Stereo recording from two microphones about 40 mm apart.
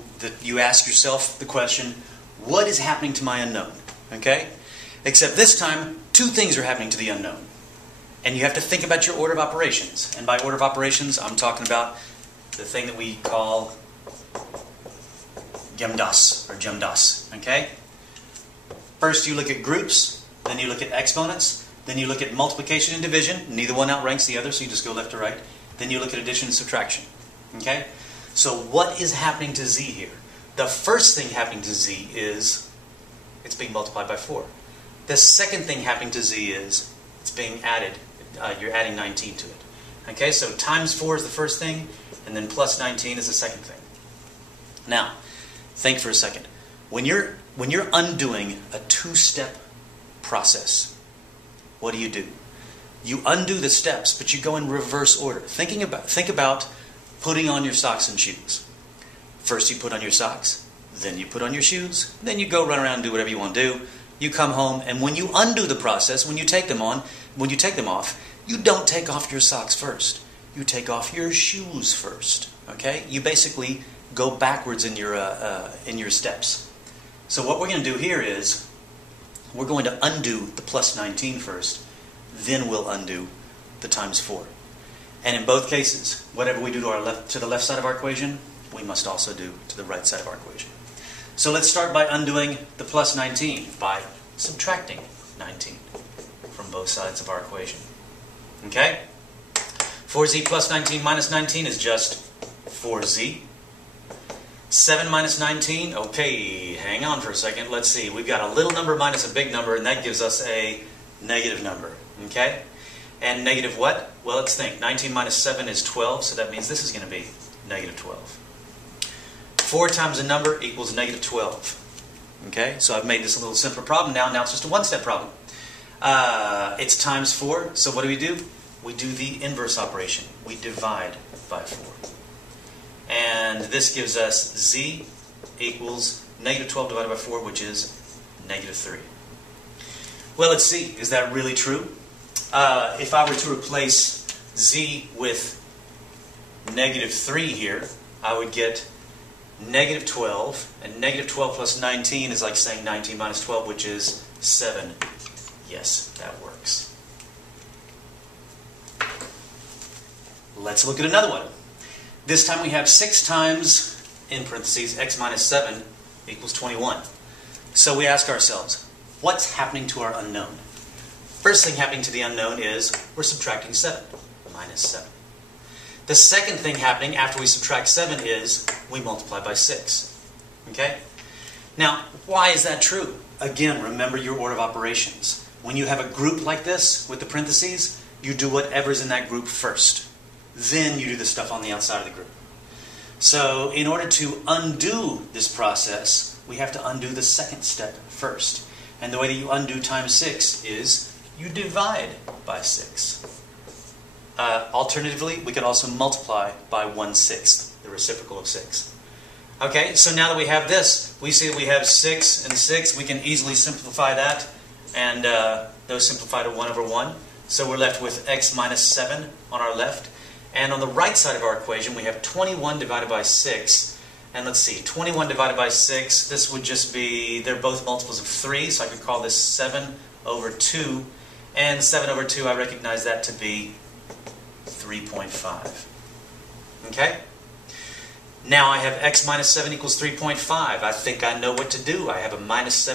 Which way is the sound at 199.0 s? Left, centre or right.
Centre.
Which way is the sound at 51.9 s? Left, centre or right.
Centre.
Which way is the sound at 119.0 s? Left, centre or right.
Centre.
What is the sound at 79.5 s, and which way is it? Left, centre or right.
Speech, right.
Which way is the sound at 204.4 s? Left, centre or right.
Centre.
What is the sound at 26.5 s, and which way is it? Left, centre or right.
A man's voice, right.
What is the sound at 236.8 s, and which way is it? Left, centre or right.
A man's voice, centre.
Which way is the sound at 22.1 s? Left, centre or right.
Centre.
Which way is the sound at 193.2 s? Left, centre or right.
Centre.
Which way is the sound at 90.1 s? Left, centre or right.
Centre.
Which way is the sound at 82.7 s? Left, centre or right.
Right.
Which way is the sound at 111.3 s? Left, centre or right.
Centre.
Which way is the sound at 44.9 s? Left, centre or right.
Right.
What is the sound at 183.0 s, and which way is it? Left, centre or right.
A man's voice, centre.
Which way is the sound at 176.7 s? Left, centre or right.
Centre.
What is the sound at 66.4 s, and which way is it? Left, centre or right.
Speech, centre.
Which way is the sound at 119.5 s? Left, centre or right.
Centre.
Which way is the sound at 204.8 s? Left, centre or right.
Centre.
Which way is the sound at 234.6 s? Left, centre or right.
Centre.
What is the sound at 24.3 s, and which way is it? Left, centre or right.
Speech, centre.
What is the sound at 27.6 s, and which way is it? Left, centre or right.
Speech, centre.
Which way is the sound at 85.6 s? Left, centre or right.
Centre.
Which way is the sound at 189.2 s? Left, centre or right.
Right.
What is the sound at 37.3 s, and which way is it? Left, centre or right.
A man's voice, centre.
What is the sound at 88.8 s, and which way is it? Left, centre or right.
Speech, centre.